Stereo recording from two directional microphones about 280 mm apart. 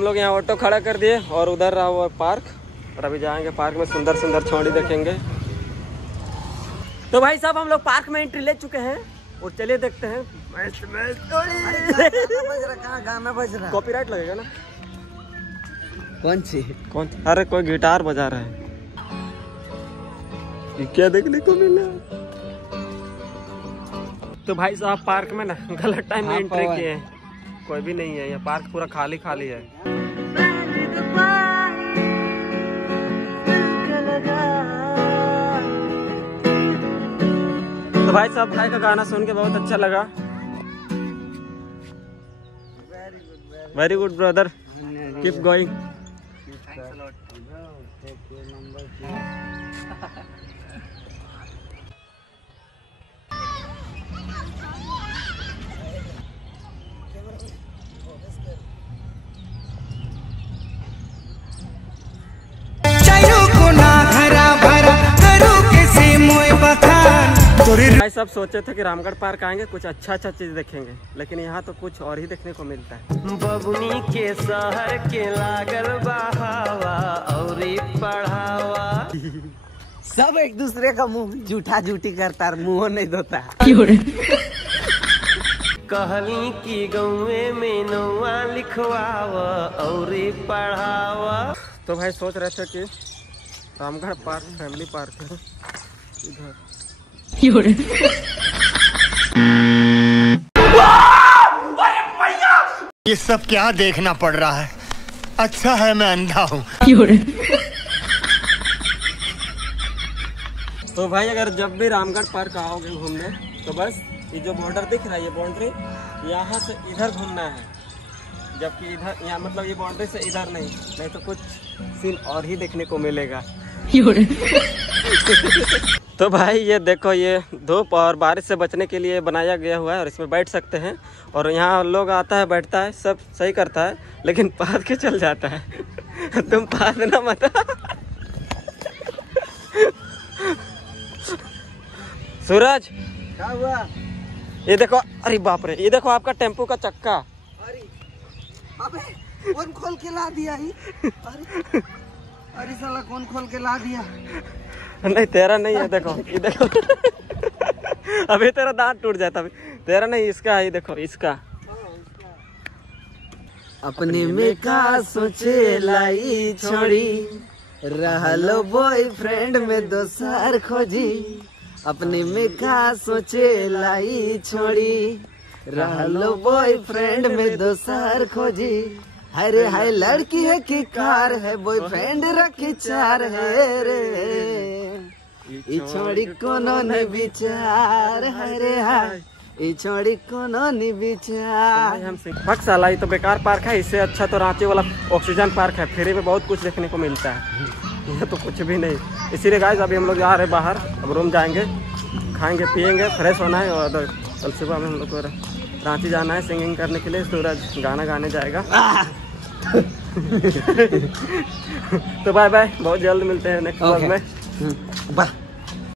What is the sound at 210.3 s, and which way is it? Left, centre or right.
Speech, centre.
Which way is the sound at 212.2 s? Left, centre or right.
Centre.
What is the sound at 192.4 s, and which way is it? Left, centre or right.
Speech, centre.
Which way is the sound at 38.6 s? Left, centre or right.
Centre.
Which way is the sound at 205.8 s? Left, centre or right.
Centre.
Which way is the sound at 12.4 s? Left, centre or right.
Centre.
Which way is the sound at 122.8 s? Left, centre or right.
Centre.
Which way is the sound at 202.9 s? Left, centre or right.
Centre.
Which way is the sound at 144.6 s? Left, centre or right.
Centre.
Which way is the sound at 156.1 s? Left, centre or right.
Centre.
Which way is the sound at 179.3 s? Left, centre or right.
Centre.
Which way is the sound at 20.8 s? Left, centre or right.
Centre.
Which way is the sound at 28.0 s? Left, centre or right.
Centre.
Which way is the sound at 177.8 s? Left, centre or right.
Centre.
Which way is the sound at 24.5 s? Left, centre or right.
Centre.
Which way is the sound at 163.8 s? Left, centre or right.
Centre.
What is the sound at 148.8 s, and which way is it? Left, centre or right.
Speech, centre.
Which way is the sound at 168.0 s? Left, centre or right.
Centre.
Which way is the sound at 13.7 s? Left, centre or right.
Centre.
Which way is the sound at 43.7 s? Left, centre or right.
Centre.